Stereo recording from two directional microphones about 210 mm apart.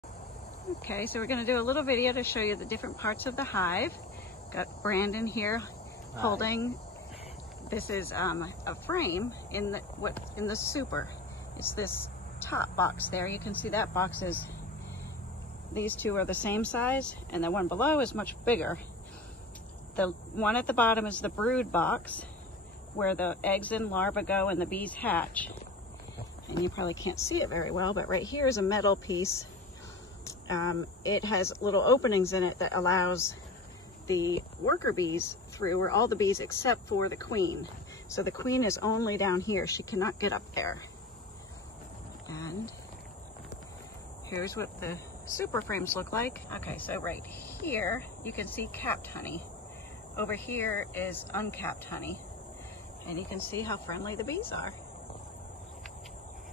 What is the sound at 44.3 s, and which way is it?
Speech, 15° left (ahead or behind).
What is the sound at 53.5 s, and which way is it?
Speech, 15° left (ahead or behind).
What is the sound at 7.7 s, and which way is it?
Speech, 10° left (ahead or behind).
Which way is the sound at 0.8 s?
10° left (ahead or behind).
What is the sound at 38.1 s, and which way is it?
Speech, 15° left (ahead or behind).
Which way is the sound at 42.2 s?
15° left (ahead or behind).